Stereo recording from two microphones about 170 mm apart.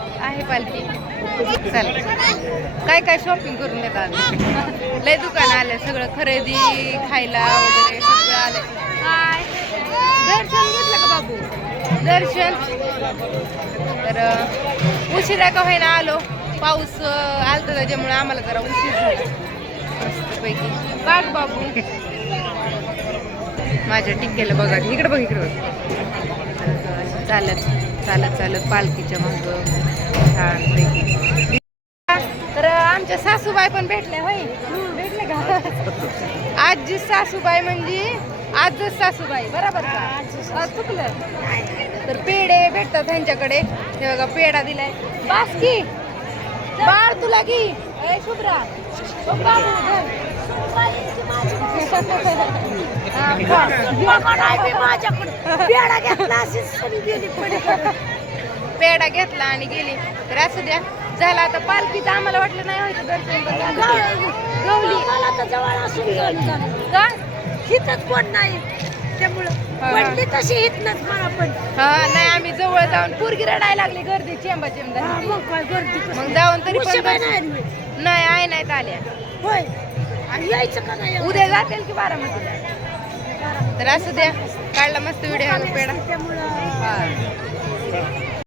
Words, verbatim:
आहे पालखी. चल काय काय शॉपिंग करून देतात. लय दुकान आले, सगळं खरेदी खायला वगैरे सगळं आले. काय दर्शन घेतलं का बाबू? दर्शन तर उशिरा का होईना आलो. पाऊस आलता त्याच्यामुळे आम्हाला जरा उशीर झाला. मस्तपैकी काढ बाबू. माझ्या टिक्क्याला बघा, इकडे बघ इकडे बघ. चालत चालत चालत पालखीच्या मागं छानपैकी. तर आमच्या सासूबाई पण भेटले. होय भेटले का? आजी सासूबाई म्हणजे आजच सासूबाई बरोबर का? चुकलं तर पेढे भेटतात त्यांच्याकडे. हे बघा पेढा दिलाय. बास की बाळ तुला की शुभ्रा पेढा घेतला आणि गेली. तर असं द्या झाला. आता पालखीचं आम्हाला वाटलं नाही व्हायचं दर्शन. गवली जवळ असून का हितच कोण नाही त्यामुळं तशी हितनच मला पण. हा नाही आम्ही जवळ जाऊन पोरगी रडायला लागली गर्दी चेंबा चेंबा. मग जाऊन तरी पण नाही आहे नाहीत आल्या. होय यायचं का नाही? उद्या जातील की बारामतीला. तर असं द्या काढला मस्त व्हिडिओ पेढा.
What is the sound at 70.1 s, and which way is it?
Speech, 30° left (ahead or behind).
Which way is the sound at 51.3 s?
25° right (ahead or behind).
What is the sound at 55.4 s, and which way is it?
Speech, 15° right (ahead or behind).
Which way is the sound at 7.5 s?
30° left (ahead or behind).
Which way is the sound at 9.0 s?
Centre (ahead or behind).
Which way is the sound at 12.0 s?
Centre (ahead or behind).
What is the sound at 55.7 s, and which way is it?
Speech, 20° left (ahead or behind).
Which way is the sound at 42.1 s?
10° right (ahead or behind).